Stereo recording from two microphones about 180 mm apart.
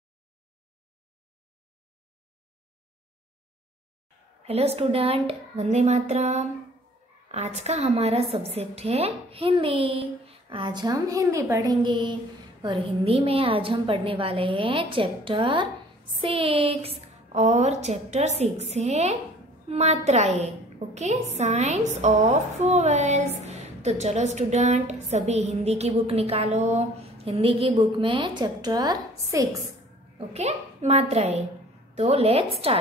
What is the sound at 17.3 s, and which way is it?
A woman's voice, 40° right (ahead or behind).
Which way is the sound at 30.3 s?
35° right (ahead or behind).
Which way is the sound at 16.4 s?
30° right (ahead or behind).